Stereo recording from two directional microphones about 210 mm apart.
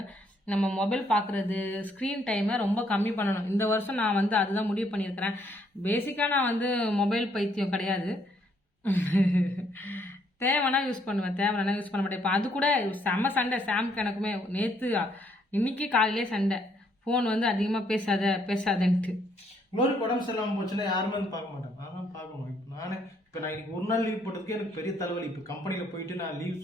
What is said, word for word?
நம்ம மொபைல் பார்க்குறது, ஸ்க்ரீன் டைமை ரொம்ப கம்மி பண்ணணும். இந்த வருஷம் நான் வந்து அதுதான் முடிவு பண்ணியிருக்கிறேன். பேசிக்காக நான் வந்து மொபைல் பைத்தியம் கிடையாது. தேவைன்னா யூஸ் பண்ணுவேன், தேவைன்னா யூஸ் பண்ண மாட்டேன். இப்போ அது கூட செம்ம சண்டை சாம்க்கு எனக்குமே. நேற்று இன்னைக்கு காலையிலே சண்டை, ஃபோன் வந்து அதிகமாக பேசாத பேசாதன்ட்டு. இன்னொரு உடம்பு சரியில்லாமல் போச்சுன்னா யாருமே வந்து பார்க்க மாட்டேன், நான் தான் பார்க்கணும். இப்போ நானே இப்போ நான் இன்னைக்கு ஒரு நாள் லீவ் போட்டதுக்கு எனக்கு பெரிய தலைவலி. இப்போ கம்பெனியில் போயிட்டு நான் லீவ்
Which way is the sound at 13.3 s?
5° left (ahead or behind).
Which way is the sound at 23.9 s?
15° left (ahead or behind).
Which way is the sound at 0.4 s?
5° left (ahead or behind).